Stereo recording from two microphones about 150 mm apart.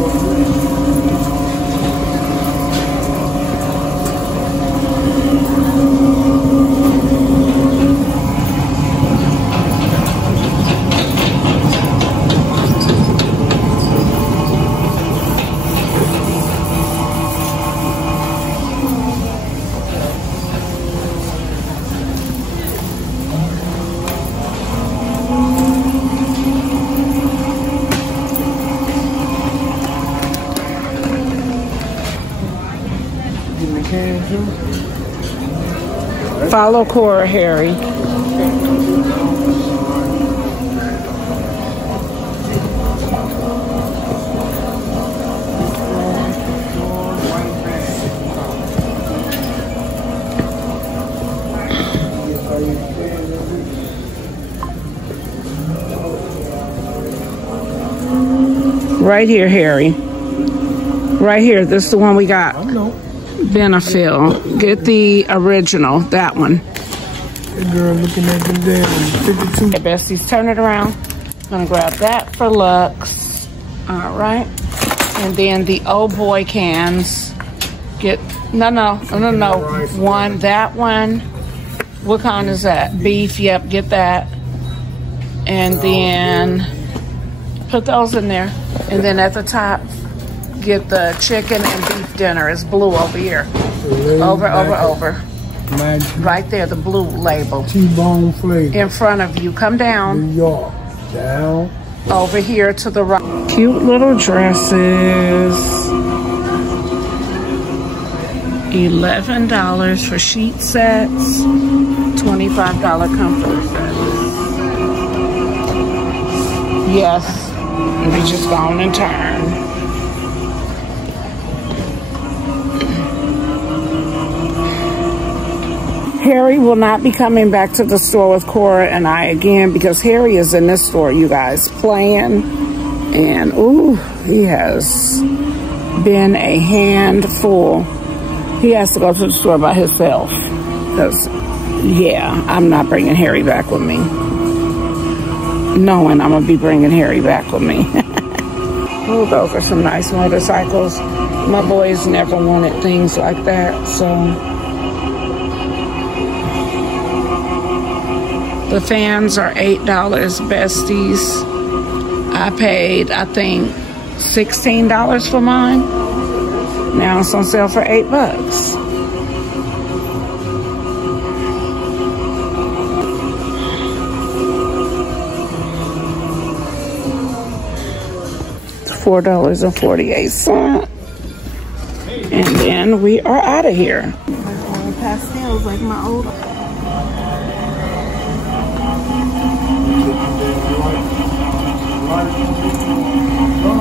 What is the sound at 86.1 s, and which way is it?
Music, centre (ahead or behind).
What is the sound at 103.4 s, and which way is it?
Speech, 20° left (ahead or behind).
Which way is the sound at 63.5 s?
30° left (ahead or behind).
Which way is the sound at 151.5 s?
30° left (ahead or behind).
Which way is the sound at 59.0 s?
10° left (ahead or behind).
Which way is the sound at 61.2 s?
10° left (ahead or behind).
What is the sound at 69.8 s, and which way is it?
Speech, 10° left (ahead or behind).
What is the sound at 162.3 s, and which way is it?
Speech, centre (ahead or behind).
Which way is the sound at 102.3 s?
Centre (ahead or behind).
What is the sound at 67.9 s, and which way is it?
Speech, centre (ahead or behind).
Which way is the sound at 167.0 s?
20° left (ahead or behind).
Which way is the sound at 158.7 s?
Centre (ahead or behind).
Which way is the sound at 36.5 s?
20° left (ahead or behind).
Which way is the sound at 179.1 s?
10° left (ahead or behind).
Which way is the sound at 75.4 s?
10° left (ahead or behind).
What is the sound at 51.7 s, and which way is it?
Music, 35° left (ahead or behind).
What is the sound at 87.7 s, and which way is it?
Speech, 5° left (ahead or behind).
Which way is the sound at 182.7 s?
15° left (ahead or behind).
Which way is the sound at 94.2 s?
10° left (ahead or behind).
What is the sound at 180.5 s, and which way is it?
Speech, centre (ahead or behind).